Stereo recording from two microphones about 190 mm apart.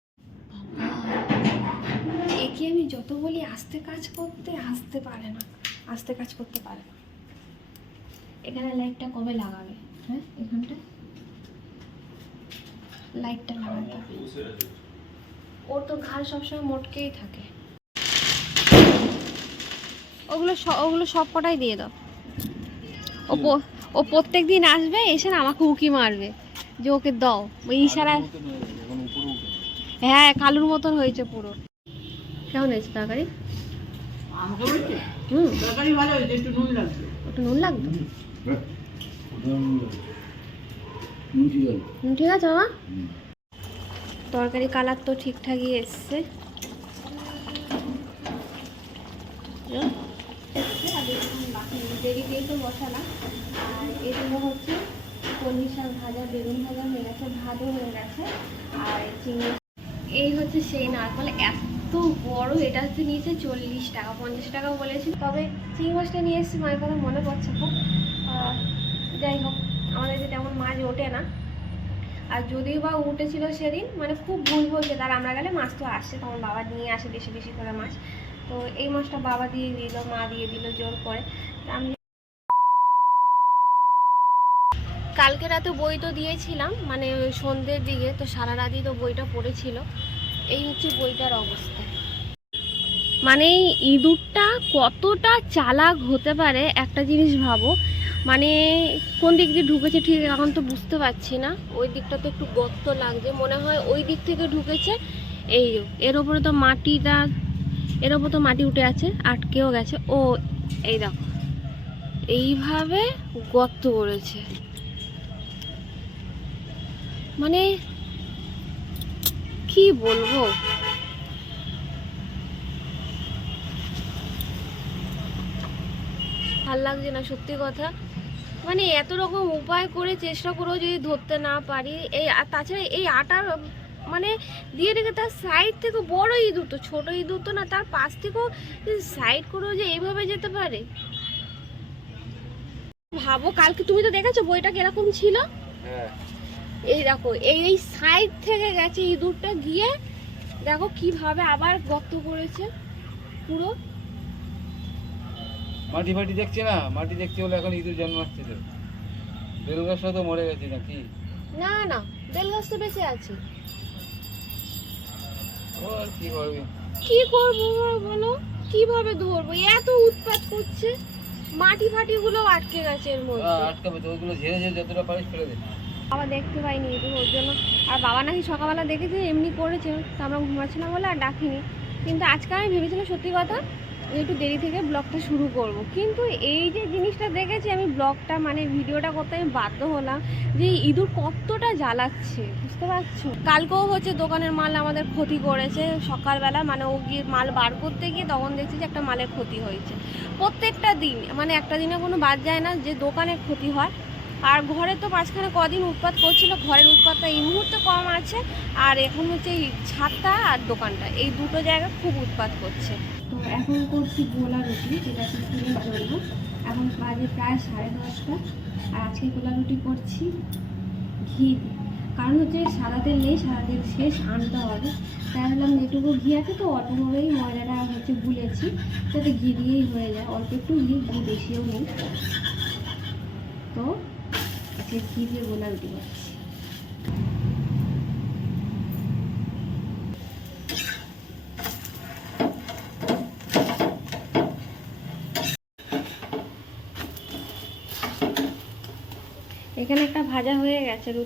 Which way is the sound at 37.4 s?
10° left (ahead or behind).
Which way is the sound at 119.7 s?
10° right (ahead or behind).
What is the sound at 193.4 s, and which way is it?
A woman's voice, centre (ahead or behind).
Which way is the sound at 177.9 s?
5° left (ahead or behind).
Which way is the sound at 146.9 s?
20° right (ahead or behind).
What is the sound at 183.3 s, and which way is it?
A woman's voice, 5° left (ahead or behind).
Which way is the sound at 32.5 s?
Centre (ahead or behind).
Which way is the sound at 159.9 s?
10° right (ahead or behind).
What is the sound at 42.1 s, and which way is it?
Speech, 20° left (ahead or behind).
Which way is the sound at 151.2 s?
35° right (ahead or behind).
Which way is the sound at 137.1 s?
Centre (ahead or behind).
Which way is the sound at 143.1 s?
25° right (ahead or behind).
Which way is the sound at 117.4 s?
Centre (ahead or behind).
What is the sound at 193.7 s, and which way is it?
Speech, 25° left (ahead or behind).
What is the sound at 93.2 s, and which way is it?
Speech, centre (ahead or behind).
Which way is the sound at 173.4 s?
10° right (ahead or behind).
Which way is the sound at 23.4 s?
Centre (ahead or behind).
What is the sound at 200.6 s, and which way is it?
A woman's voice, centre (ahead or behind).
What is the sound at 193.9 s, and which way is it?
A woman's voice, centre (ahead or behind).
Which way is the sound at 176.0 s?
5° left (ahead or behind).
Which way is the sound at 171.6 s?
15° right (ahead or behind).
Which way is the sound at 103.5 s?
20° left (ahead or behind).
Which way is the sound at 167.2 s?
25° right (ahead or behind).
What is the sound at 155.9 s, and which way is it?
Speech, 15° right (ahead or behind).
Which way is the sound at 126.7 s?
Centre (ahead or behind).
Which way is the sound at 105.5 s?
10° left (ahead or behind).